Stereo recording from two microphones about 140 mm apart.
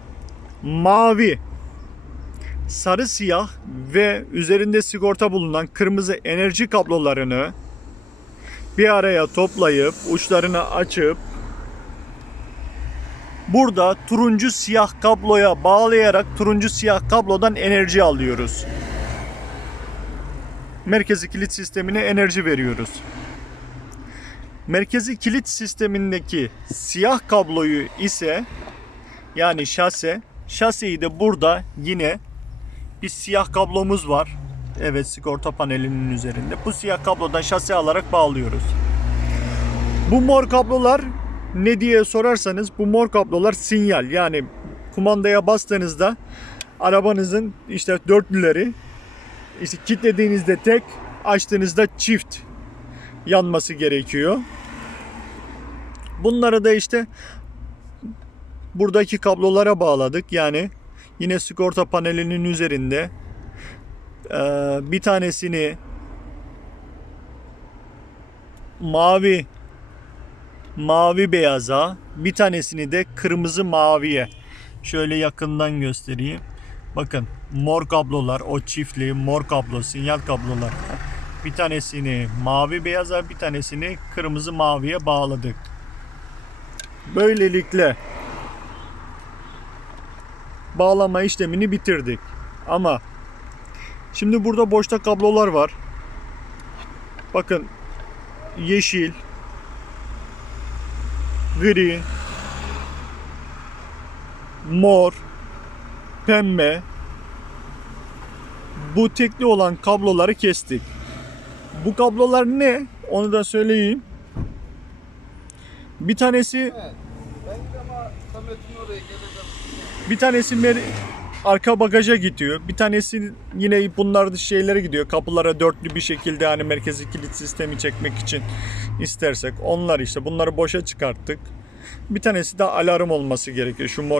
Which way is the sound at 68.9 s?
Centre (ahead or behind).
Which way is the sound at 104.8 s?
20° right (ahead or behind).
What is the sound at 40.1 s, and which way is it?
Speech, 5° right (ahead or behind).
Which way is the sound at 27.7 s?
20° right (ahead or behind).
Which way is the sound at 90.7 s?
15° right (ahead or behind).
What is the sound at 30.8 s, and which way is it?
Speech, 10° left (ahead or behind).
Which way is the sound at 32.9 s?
5° left (ahead or behind).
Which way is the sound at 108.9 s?
25° right (ahead or behind).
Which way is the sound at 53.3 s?
10° right (ahead or behind).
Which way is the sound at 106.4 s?
25° right (ahead or behind).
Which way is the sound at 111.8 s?
15° right (ahead or behind).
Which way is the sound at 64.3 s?
10° right (ahead or behind).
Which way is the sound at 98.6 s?
5° right (ahead or behind).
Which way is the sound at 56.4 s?
10° right (ahead or behind).